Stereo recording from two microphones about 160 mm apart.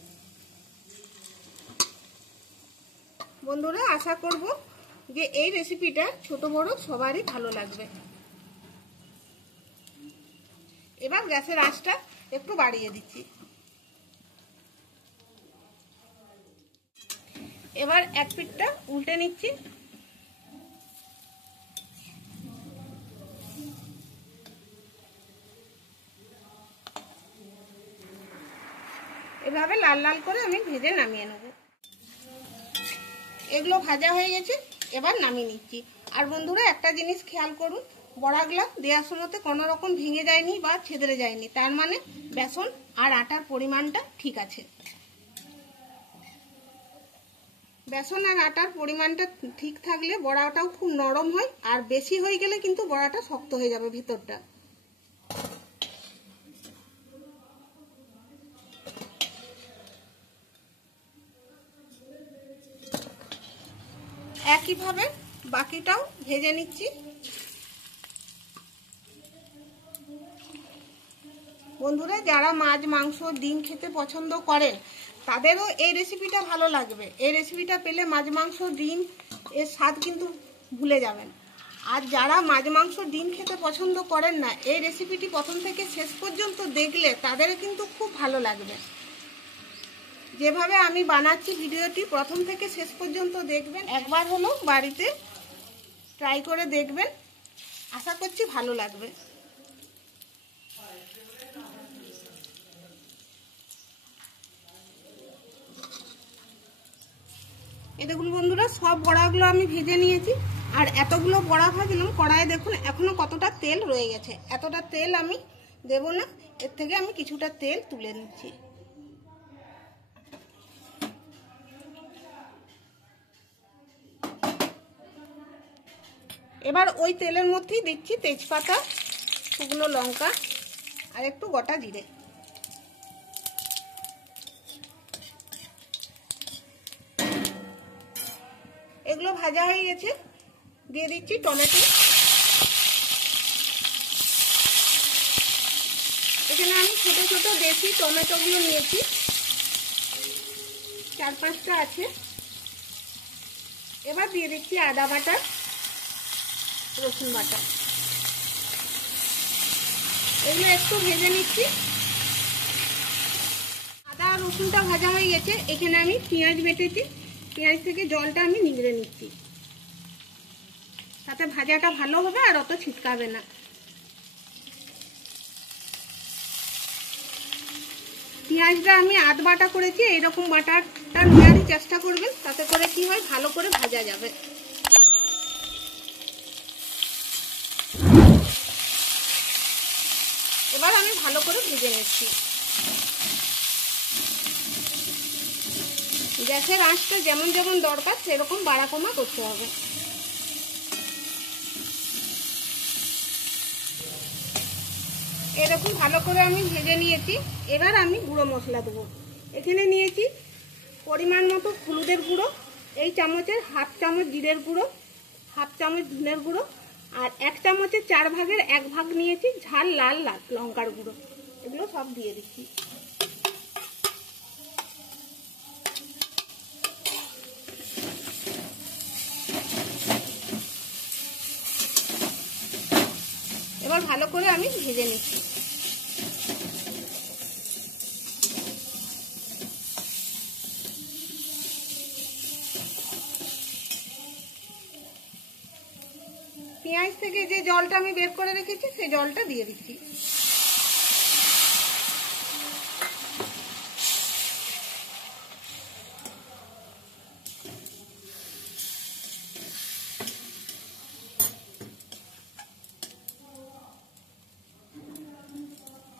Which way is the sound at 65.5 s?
35° left (ahead or behind).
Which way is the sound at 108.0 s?
65° left (ahead or behind).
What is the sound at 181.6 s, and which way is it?
Speech, 60° left (ahead or behind).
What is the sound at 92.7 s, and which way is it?
A woman's voice, 45° left (ahead or behind).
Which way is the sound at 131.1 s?
45° left (ahead or behind).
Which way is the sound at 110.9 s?
60° left (ahead or behind).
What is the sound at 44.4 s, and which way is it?
A woman's voice, 60° left (ahead or behind).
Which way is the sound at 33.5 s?
60° left (ahead or behind).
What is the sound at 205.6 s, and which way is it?
Speech, 50° left (ahead or behind).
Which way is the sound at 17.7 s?
60° left (ahead or behind).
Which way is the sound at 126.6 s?
35° left (ahead or behind).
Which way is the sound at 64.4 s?
35° left (ahead or behind).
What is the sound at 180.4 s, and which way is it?
Speech, 55° left (ahead or behind).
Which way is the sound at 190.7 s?
35° left (ahead or behind).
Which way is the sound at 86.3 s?
35° left (ahead or behind).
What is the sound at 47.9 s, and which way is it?
A woman's voice, 60° left (ahead or behind).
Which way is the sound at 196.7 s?
40° left (ahead or behind).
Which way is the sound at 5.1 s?
55° left (ahead or behind).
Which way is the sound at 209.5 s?
90° left.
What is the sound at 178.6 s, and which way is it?
A woman's voice, 80° left.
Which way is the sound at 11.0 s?
55° left (ahead or behind).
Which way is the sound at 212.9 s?
90° left.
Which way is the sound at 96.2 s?
40° left (ahead or behind).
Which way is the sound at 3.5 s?
55° left (ahead or behind).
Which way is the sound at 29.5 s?
70° left (ahead or behind).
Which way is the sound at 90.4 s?
40° left (ahead or behind).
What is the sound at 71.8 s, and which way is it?
A woman's voice, 40° left (ahead or behind).